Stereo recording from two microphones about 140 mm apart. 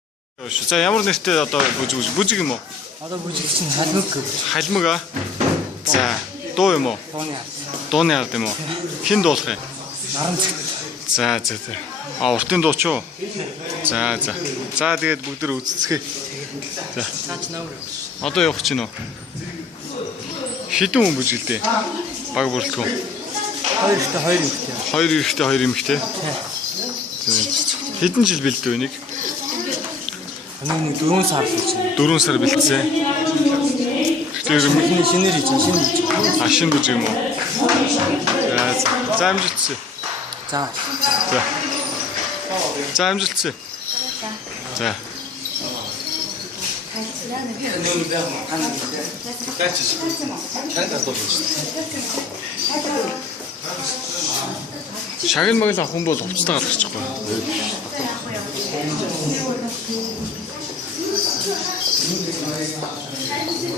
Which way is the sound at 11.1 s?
Centre (ahead or behind).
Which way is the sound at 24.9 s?
5° left (ahead or behind).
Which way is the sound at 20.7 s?
5° right (ahead or behind).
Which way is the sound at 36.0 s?
5° right (ahead or behind).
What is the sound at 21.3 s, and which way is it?
Speech, 10° right (ahead or behind).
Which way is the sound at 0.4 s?
Centre (ahead or behind).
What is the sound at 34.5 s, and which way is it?
Speech, centre (ahead or behind).